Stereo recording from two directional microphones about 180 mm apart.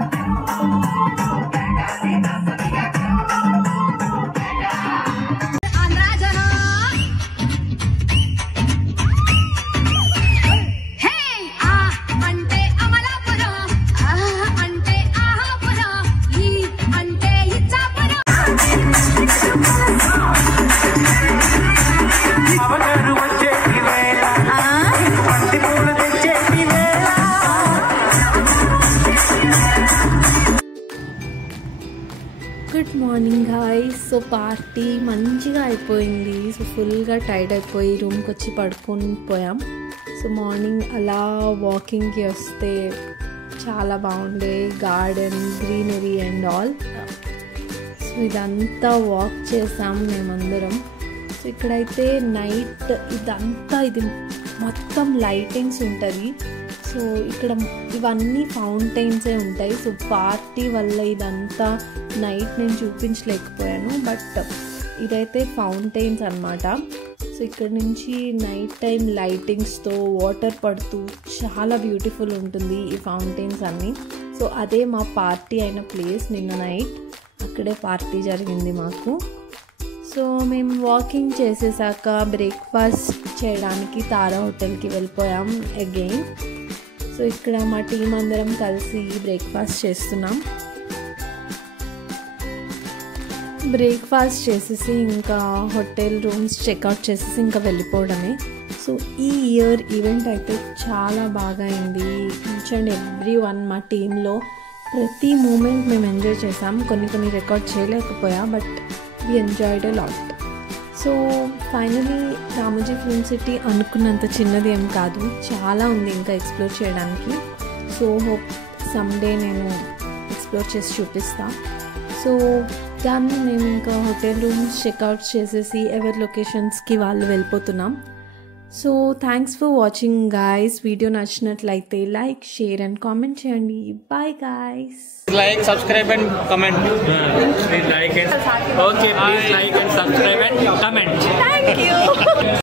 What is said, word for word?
Good morning guys. So party మంచిగా అయిపోయింది. So ఫుల్గా టైర్డ్ అయిపోయి రూమ్కి వచ్చి పడుకొని పోయాం. సో మార్నింగ్ అలా వాకింగ్కి వస్తే చాలా బాగుండే, garden greenery and all. So ఇదంతా వాక్ చేసాం మేమందరం. సో ఇక్కడైతే నైట్ ఇదంతా ఇది మొత్తం లైటింగ్స్ ఉంటుంది. సో ఇక్కడ ఇవన్నీ ఫౌంటైన్సే ఉంటాయి. సో పార్టీ వల్ల ఇదంతా నైట్ నేను చూపించలేకపోయాను, బట్ ఇదైతే ఫౌంటైన్స్ అన్నమాట. సో ఇక్కడ నుంచి నైట్ టైం లైటింగ్స్తో వాటర్ పడుతూ చాలా బ్యూటిఫుల్ ఉంటుంది ఈ ఫౌంటైన్స్ అన్నీ. సో అదే మా పార్టీ అయిన ప్లేస్. నిన్న నైట్ అక్కడే పార్టీ జరిగింది మాకు. సో మేము వాకింగ్ చేసేసాక బ్రేక్ఫాస్ట్ చేయడానికి తారా హోటల్కి వెళ్ళిపోయాం అగైన్. సో ఇక్కడ మా టీం అందరం కలిసి బ్రేక్ఫాస్ట్ చేస్తున్నాం. బ్రేక్ఫాస్ట్ చేసేసి ఇంకా హోటల్ రూమ్స్ చెక్అవుట్ చేసేసి ఇంకా వెళ్ళిపోవడమే. సో ఈ ఇయర్ ఈవెంట్ అయితే చాలా బాగా అయింది. ఈచ్ అండ్ ఎవ్రీ వన్ మా టీంలో ప్రతి మూమెంట్ మేము ఎంజాయ్ చేసాం. కొన్ని కొన్ని record చేయలేకపోయా, but we enjoyed a lot. So finally Ramoji film city అనుకున్నంత చిన్నది ఏం కాదు, చాలా ఉంది ఇంకా ఎక్స్ప్లోర్ చేయడానికి. సో హోప్ సమ్డే నేను ఎక్స్ప్లోర్ చేసి చూపిస్తాను. సో దాన్ని మేము ఇంకా హోటల్ రూమ్స్ చెక్అవుట్ చేసేసి ఎవరి లొకేషన్స్కి వాళ్ళు వెళ్ళిపోతున్నాం. So thanks for watching guys. Video నచ్చినట్లయితే లైక్, షేర్ అండ్ కామెంట్ చేయండి. Bye guys. Like, subscribe and comment. Like and okay please like and subscribe and comment. Thank you.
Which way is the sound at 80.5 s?
40° right (ahead or behind).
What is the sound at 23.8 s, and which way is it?
Music, 10° left (ahead or behind).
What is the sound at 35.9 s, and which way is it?
Speech, 65° right (ahead or behind).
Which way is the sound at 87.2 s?
40° right (ahead or behind).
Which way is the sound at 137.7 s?
90° left.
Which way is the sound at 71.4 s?
45° right (ahead or behind).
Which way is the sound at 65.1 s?
40° right (ahead or behind).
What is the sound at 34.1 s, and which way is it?
Speech, 55° right (ahead or behind).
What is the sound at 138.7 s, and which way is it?
Speech, 25° left (ahead or behind).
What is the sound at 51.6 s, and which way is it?
Speech, 40° right (ahead or behind).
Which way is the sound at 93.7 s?
50° right (ahead or behind).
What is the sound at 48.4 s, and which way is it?
Speech, 45° right (ahead or behind).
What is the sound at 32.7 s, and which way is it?
Music, 65° right (ahead or behind).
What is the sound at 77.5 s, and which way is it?
Speech, 40° right (ahead or behind).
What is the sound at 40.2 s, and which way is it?
Speech, 45° right (ahead or behind).